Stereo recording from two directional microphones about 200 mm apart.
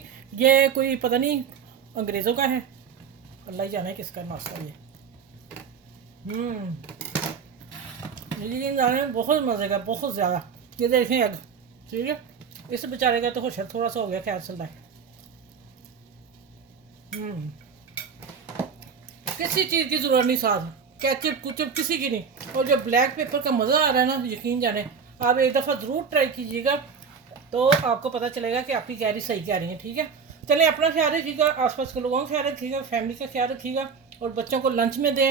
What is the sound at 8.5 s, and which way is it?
Speech, 40° right (ahead or behind).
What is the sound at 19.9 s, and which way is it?
A woman's voice, 50° right (ahead or behind).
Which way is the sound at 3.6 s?
45° right (ahead or behind).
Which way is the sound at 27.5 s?
30° right (ahead or behind).